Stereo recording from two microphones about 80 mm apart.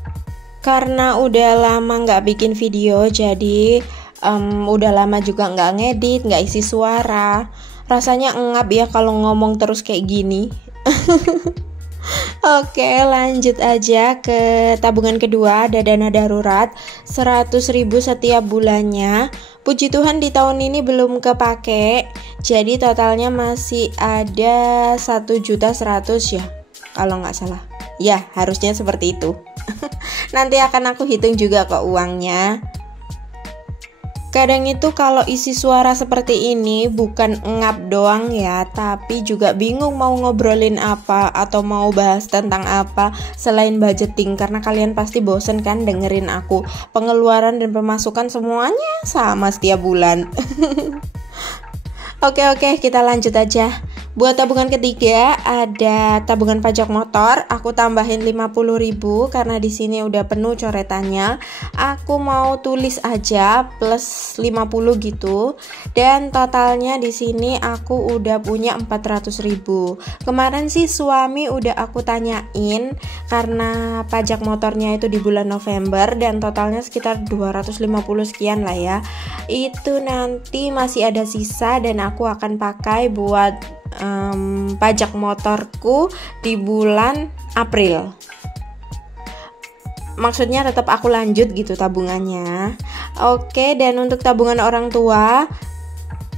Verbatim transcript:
Karena udah lama nggak bikin video, jadi um, udah lama juga nggak ngedit, nggak isi suara. Rasanya engap ya kalau ngomong terus kayak gini. Oke, lanjut aja ke tabungan kedua. Ada dana darurat seratus ribu setiap bulannya. Puji Tuhan di tahun ini belum kepake, jadi totalnya masih ada satu juta seratus ya, kalau nggak salah. Ya, harusnya seperti itu. Nanti akan aku hitung juga kok uangnya. Kadang itu kalau isi suara seperti ini bukan ngap doang ya, tapi juga bingung mau ngobrolin apa atau mau bahas tentang apa selain budgeting. Karena kalian pasti bosen kan dengerin aku. Pengeluaran dan pemasukan semuanya sama setiap bulan. Oke oke, kita lanjut aja. Buat tabungan ketiga ada tabungan pajak motor. Aku tambahin lima puluh ribu karena di sini udah penuh coretannya. Aku mau tulis aja plus lima puluh gitu. Dan totalnya di sini aku udah punya empat ratus ribu. Kemarin sih suami udah aku tanyain karena pajak motornya itu di bulan November dan totalnya sekitar dua ratus lima puluh sekian lah ya. Itu nanti masih ada sisa dan aku akan pakai buat Um, pajak motorku di bulan April. Maksudnya tetap aku lanjut gitu tabungannya. Oke, dan untuk tabungan orang tua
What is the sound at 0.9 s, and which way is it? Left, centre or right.
Music, right.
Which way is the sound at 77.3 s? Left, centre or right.
Right.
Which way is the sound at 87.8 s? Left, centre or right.
Right.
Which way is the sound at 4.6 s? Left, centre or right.
Right.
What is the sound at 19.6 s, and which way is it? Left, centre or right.
Speech, right.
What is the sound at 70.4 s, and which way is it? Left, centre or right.
Speech, right.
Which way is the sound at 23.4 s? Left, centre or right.
Right.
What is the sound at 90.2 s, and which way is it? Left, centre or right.
Speech, right.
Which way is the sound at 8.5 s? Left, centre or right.
Right.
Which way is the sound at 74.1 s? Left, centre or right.
Right.